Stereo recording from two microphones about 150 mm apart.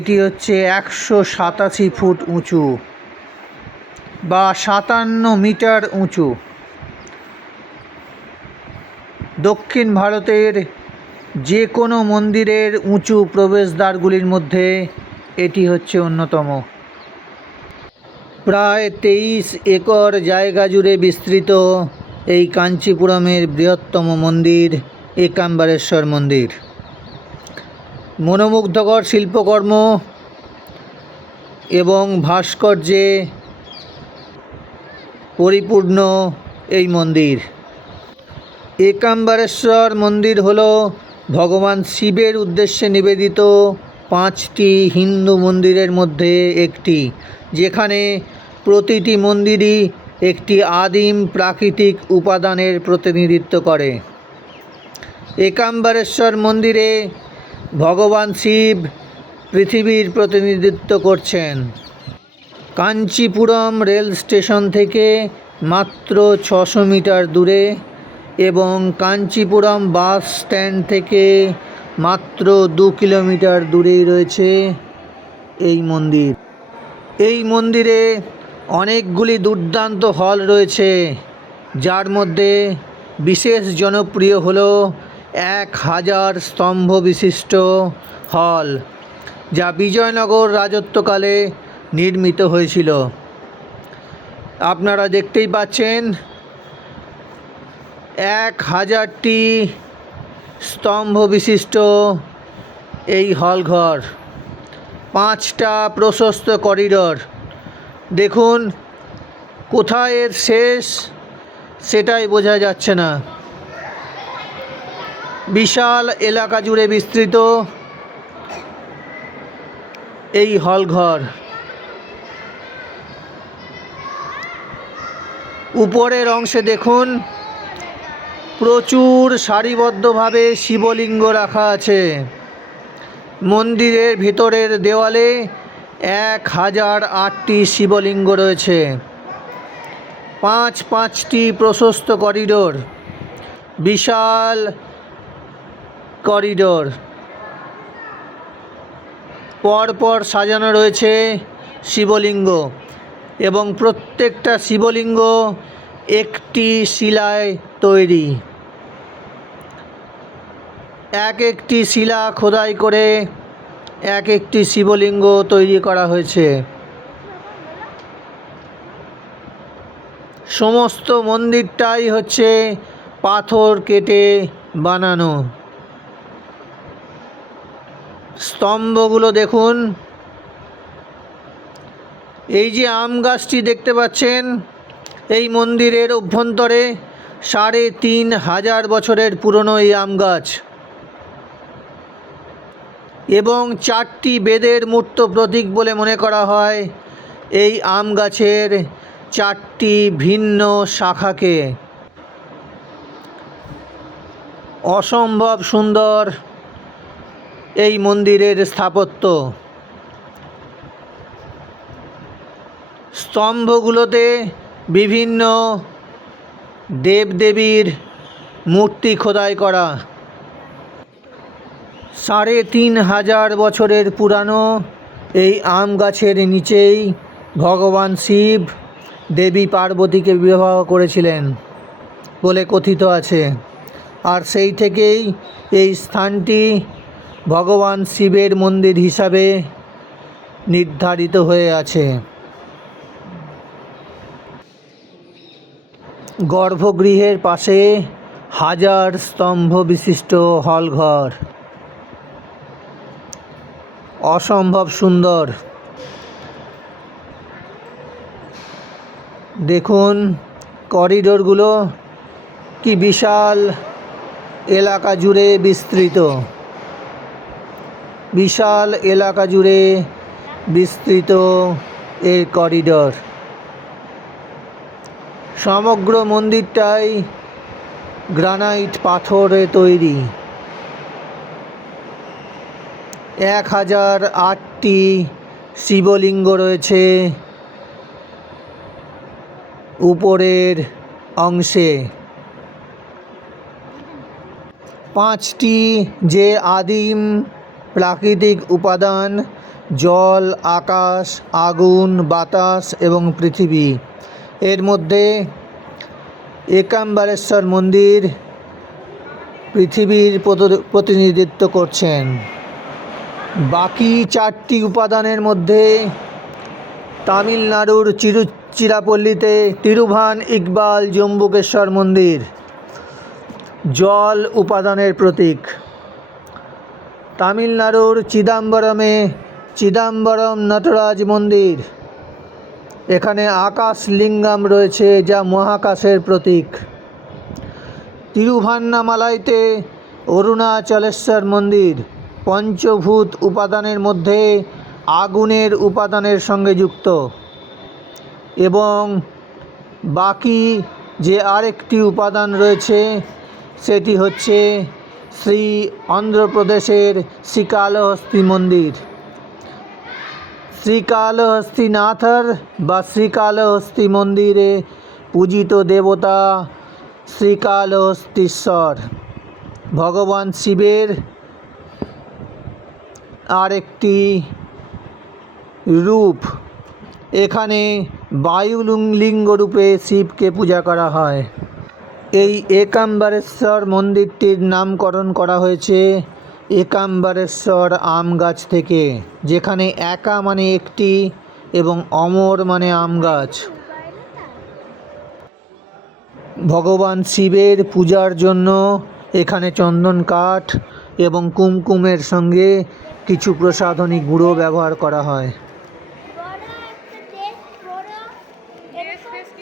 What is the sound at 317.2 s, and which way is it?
Speech, 15° right (ahead or behind).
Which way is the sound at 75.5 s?
20° right (ahead or behind).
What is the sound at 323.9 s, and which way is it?
A man's voice, 15° right (ahead or behind).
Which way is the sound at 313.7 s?
30° right (ahead or behind).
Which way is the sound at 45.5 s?
10° right (ahead or behind).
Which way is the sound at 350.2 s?
20° right (ahead or behind).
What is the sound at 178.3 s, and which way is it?
Speech, 10° right (ahead or behind).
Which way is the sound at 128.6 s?
5° right (ahead or behind).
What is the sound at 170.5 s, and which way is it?
Speech, 10° right (ahead or behind).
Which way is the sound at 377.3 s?
25° right (ahead or behind).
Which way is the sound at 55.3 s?
10° right (ahead or behind).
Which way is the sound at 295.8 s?
20° right (ahead or behind).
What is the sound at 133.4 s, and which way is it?
Speech, 5° right (ahead or behind).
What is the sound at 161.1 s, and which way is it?
Speech, 15° right (ahead or behind).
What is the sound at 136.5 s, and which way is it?
Speech, 10° right (ahead or behind).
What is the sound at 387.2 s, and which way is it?
Speech, 20° right (ahead or behind).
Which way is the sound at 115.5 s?
10° right (ahead or behind).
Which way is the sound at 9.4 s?
5° right (ahead or behind).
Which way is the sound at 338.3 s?
25° right (ahead or behind).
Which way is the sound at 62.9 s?
5° right (ahead or behind).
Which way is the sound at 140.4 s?
15° right (ahead or behind).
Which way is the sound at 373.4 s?
25° right (ahead or behind).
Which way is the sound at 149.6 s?
10° right (ahead or behind).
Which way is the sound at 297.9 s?
20° right (ahead or behind).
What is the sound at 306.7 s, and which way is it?
Speech, 20° right (ahead or behind).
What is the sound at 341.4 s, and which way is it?
A man's voice, 15° right (ahead or behind).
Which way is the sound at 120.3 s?
10° right (ahead or behind).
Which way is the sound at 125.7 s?
5° right (ahead or behind).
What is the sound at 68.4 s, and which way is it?
Speech, 10° right (ahead or behind).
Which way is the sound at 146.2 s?
10° right (ahead or behind).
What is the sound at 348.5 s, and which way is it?
Speech, 20° right (ahead or behind).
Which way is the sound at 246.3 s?
20° right (ahead or behind).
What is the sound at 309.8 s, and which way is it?
Speech, 20° right (ahead or behind).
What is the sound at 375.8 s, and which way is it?
Speech, 20° right (ahead or behind).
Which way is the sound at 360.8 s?
20° right (ahead or behind).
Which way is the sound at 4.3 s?
5° right (ahead or behind).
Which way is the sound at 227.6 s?
15° right (ahead or behind).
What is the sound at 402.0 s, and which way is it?
Speech, 20° right (ahead or behind).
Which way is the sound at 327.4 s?
20° right (ahead or behind).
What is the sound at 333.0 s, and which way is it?
A man's voice, 20° right (ahead or behind).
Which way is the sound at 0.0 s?
Centre (ahead or behind).